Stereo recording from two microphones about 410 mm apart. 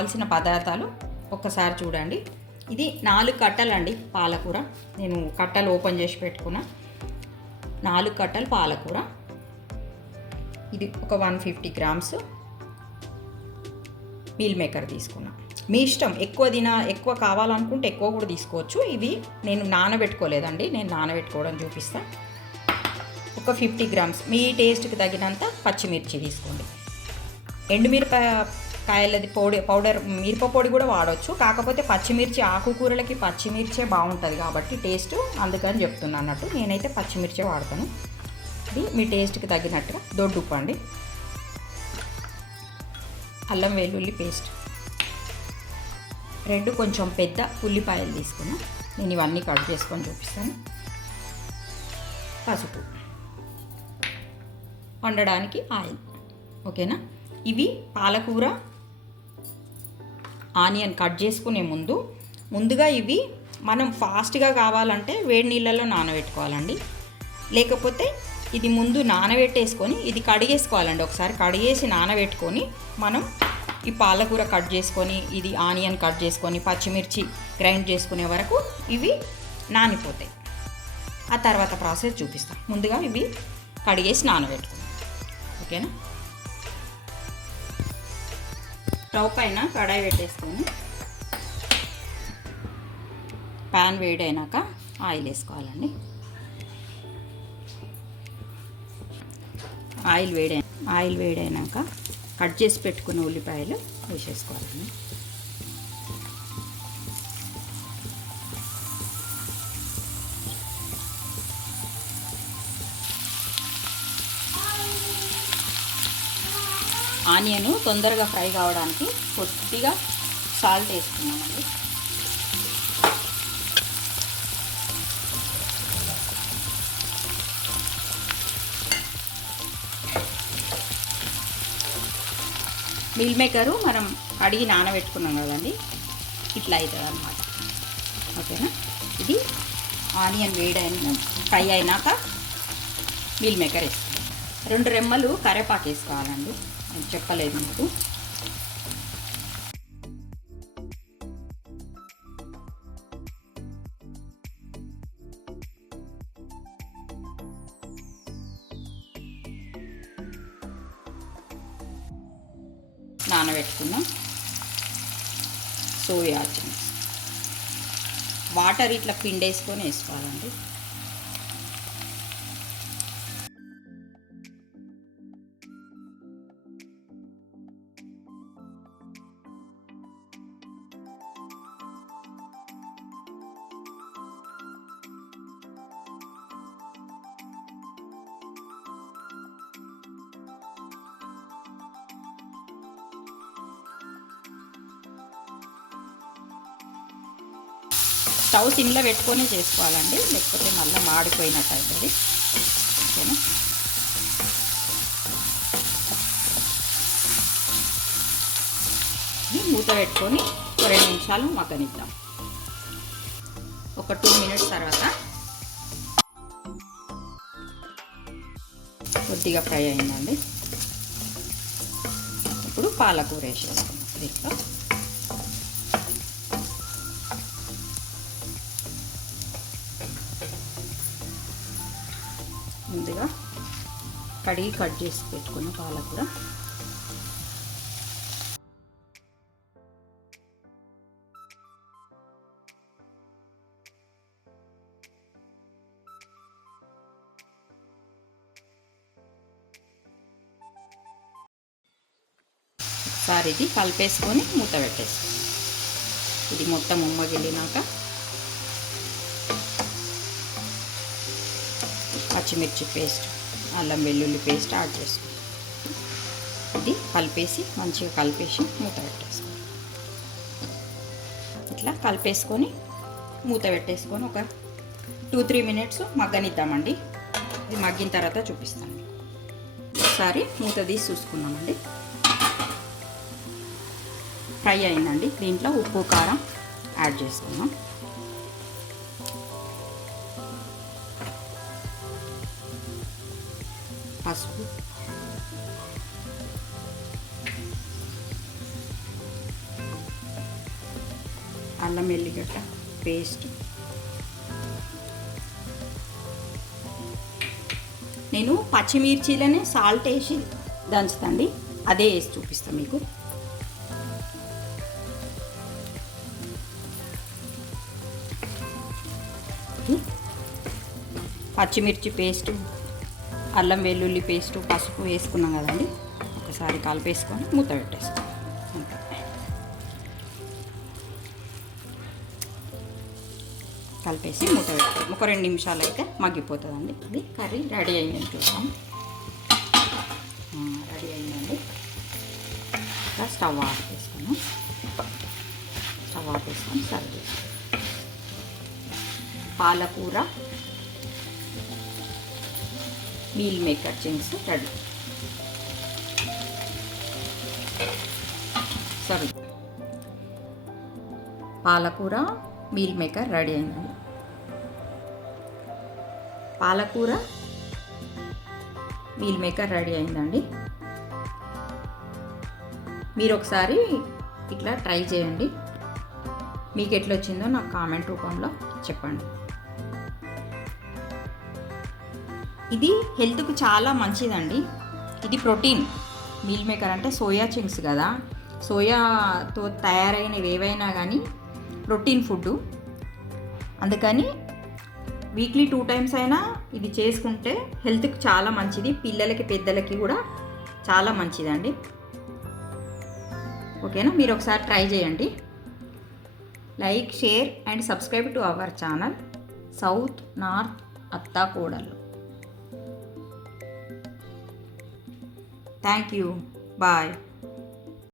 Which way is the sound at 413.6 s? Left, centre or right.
Centre.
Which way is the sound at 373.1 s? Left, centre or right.
Centre.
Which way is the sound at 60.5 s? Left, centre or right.
Centre.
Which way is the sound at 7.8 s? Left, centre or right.
Centre.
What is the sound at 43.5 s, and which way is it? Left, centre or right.
A woman's voice, centre.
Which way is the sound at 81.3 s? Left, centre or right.
Centre.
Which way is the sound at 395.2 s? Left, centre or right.
Centre.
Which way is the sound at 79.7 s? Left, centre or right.
Centre.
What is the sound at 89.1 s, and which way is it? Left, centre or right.
Speech, left.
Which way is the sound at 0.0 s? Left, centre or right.
Centre.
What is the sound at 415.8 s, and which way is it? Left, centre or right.
A woman's voice, centre.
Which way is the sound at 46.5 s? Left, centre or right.
Centre.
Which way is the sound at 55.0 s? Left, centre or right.
Centre.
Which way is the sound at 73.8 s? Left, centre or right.
Centre.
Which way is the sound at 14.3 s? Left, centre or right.
Centre.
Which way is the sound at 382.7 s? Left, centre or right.
Centre.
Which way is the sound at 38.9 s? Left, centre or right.
Centre.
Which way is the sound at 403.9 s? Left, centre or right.
Centre.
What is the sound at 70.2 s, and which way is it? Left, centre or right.
A woman's voice, centre.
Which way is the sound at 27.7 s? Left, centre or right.
Centre.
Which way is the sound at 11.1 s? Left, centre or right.
Centre.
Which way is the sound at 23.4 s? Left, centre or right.
Centre.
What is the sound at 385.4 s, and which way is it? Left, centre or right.
A woman's voice, centre.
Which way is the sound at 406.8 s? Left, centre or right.
Centre.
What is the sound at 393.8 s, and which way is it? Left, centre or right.
A woman's voice, centre.